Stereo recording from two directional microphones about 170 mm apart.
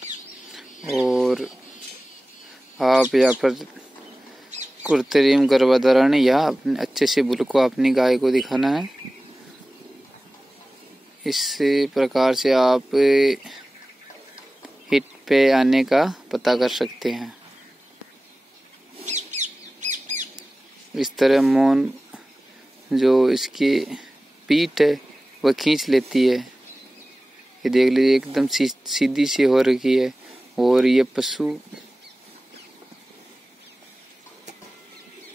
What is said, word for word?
और आप या फिर कृत्रिम गर्भधारण या अपने अच्छे से बुल को अपनी गाय को दिखाना है। इस प्रकार से आप हिट पे आने का पता कर सकते हैं। इस तरह मौन जो इसकी पीठ है वह खींच लेती है। ये देख लीजिए एकदम सी, सीधी सी हो रखी है। और ये पशु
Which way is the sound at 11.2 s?
Centre (ahead or behind).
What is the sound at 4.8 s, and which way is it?
Speech, centre (ahead or behind).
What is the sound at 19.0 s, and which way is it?
Bird, 45° right (ahead or behind).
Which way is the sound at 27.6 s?
Centre (ahead or behind).